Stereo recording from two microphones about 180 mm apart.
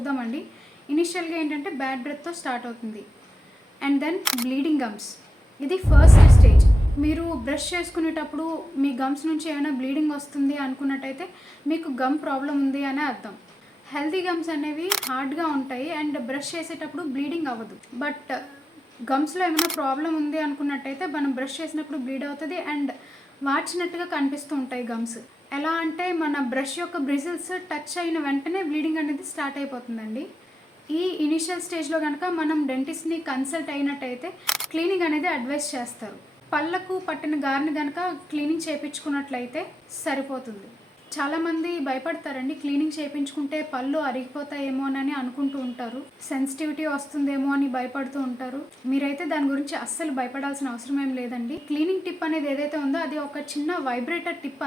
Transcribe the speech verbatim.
చూద్దామండి. ఇనిషియల్గా ఏంటంటే బ్యాడ్ బ్రెత్తో స్టార్ట్ అవుతుంది అండ్ దెన్ బ్లీడింగ్ గమ్స్. ఇది ఫస్ట్ స్టేజ్. మీరు బ్రష్ చేసుకునేటప్పుడు మీ గమ్స్ నుంచి ఏమైనా బ్లీడింగ్ వస్తుంది అనుకున్నట్టయితే మీకు గమ్ ప్రాబ్లం ఉంది అనే అర్థం. హెల్తీ గమ్స్ అనేవి హార్డ్గా ఉంటాయి అండ్ బ్రష్ చేసేటప్పుడు బ్లీడింగ్ అవ్వదు. బట్ గమ్స్లో ఏమైనా ప్రాబ్లం ఉంది అనుకున్నట్టయితే మనం బ్రష్ చేసినప్పుడు బ్లీడ్ అవుతుంది అండ్ వాచినట్టుగా కనిపిస్తూ ఉంటాయి గమ్స్. ఎలా అంటే మన బ్రష్ యొక్క బ్రిజిల్స్ టచ్ అయిన వెంటనే బ్లీడింగ్ అనేది స్టార్ట్ అయిపోతుందండి. ఈ ఇనిషియల్ స్టేజ్లో కనుక మనం డెంటిస్ట్ని కన్సల్ట్ అయినట్టయితే క్లీనింగ్ అనేది అడ్వైస్ చేస్తారు. పళ్ళకు పట్టిన గారిని కనుక క్లీనింగ్ చేయించుకున్నట్లయితే సరిపోతుంది. చాలామంది భయపడతారండి, క్లీనింగ్ చేయించుకుంటే పళ్ళు అరిగిపోతాయేమో అని అనుకుంటూ ఉంటారు, సెన్సిటివిటీ వస్తుందేమో అని భయపడుతూ ఉంటారు. మీరైతే దాని గురించి అస్సలు భయపడాల్సిన అవసరం ఏం లేదండి. క్లీనింగ్ టిప్ అనేది ఏదైతే ఉందో అది ఒక చిన్న వైబ్రేటర్ టిప్.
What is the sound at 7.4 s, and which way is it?
A woman's voice, centre (ahead or behind).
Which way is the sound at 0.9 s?
Centre (ahead or behind).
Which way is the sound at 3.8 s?
Centre (ahead or behind).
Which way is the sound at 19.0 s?
Centre (ahead or behind).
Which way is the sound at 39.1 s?
Centre (ahead or behind).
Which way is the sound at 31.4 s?
Centre (ahead or behind).